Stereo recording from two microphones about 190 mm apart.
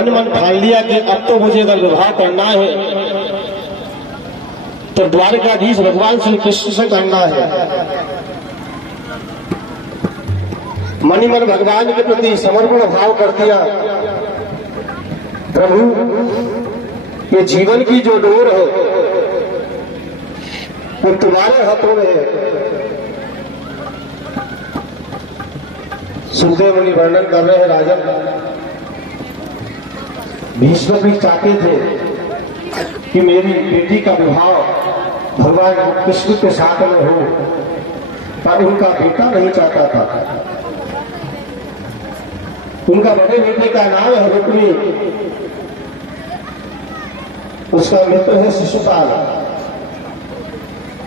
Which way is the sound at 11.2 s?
40° left (ahead or behind).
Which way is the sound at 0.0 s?
35° right (ahead or behind).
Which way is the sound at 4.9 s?
35° right (ahead or behind).